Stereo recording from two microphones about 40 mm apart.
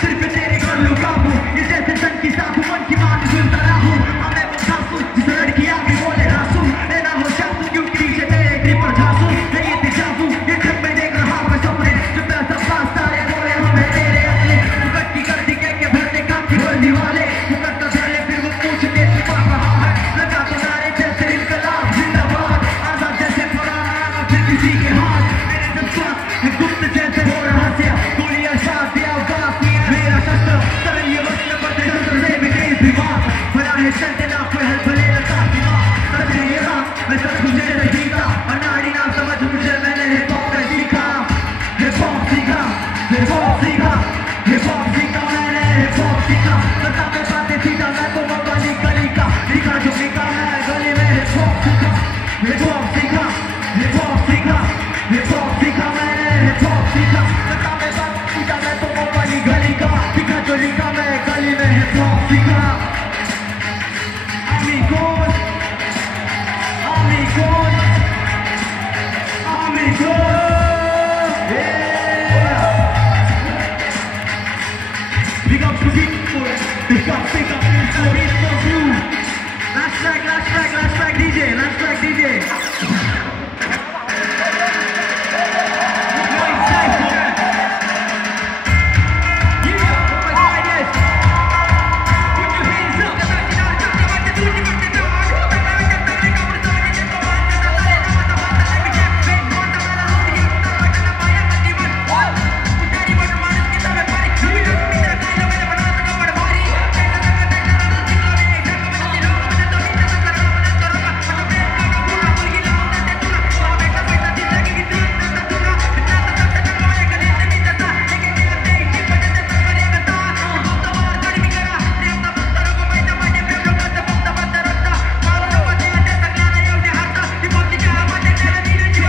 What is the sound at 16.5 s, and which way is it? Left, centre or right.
Music, right.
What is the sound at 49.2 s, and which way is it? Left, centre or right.
Music, right.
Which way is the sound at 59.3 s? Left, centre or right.
Right.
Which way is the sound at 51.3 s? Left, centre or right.
Right.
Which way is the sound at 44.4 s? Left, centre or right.
Right.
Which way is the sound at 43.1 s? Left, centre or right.
Right.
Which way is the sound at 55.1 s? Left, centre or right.
Right.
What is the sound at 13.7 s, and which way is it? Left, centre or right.
Music, right.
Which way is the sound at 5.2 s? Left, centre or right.
Right.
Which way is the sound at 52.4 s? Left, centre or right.
Right.